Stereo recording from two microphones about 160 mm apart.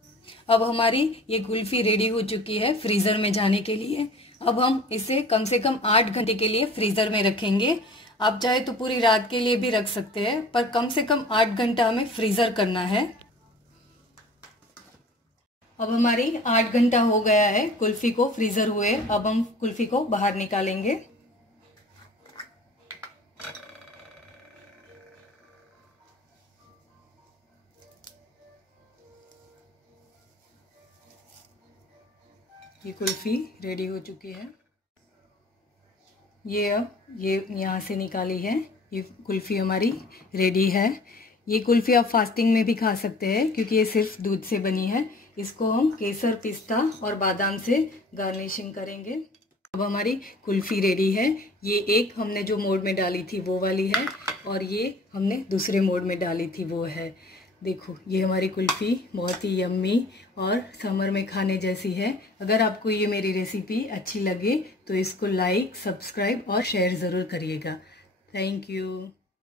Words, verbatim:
अब हमारी ये कुल्फी रेडी हो चुकी है फ्रीजर में जाने के लिए। अब हम इसे कम से कम आठ घंटे के लिए फ्रीजर में रखेंगे। आप चाहे तो पूरी रात के लिए भी रख सकते हैं, पर कम से कम आठ घंटा हमें फ्रीजर करना है। अब हमारी आठ घंटा हो गया है कुल्फी को फ्रीजर हुए। अब हम कुल्फी को बाहर निकालेंगे। ये कुल्फी रेडी हो चुकी है। ये अब ये यहाँ से निकाली है। ये कुल्फी हमारी रेडी है। ये कुल्फी आप फास्टिंग में भी खा सकते हैं क्योंकि ये सिर्फ दूध से बनी है। इसको हम केसर, पिस्ता और बादाम से गार्निशिंग करेंगे। अब हमारी कुल्फी रेडी है। ये एक हमने जो मोड में डाली थी वो वाली है और ये हमने दूसरे मोड में डाली थी वो है। देखो ये हमारी कुल्फ़ी बहुत ही यम्मी और समर में खाने जैसी है। अगर आपको ये मेरी रेसिपी अच्छी लगे तो इसको लाइक, सब्सक्राइब और शेयर ज़रूर करिएगा। Thank you.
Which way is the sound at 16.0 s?
50° left (ahead or behind).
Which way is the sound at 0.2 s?
35° left (ahead or behind).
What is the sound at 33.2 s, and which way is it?
Speech, 70° left (ahead or behind).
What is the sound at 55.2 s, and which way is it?
Speech, 65° left (ahead or behind).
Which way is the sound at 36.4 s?
65° left (ahead or behind).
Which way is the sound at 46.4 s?
60° left (ahead or behind).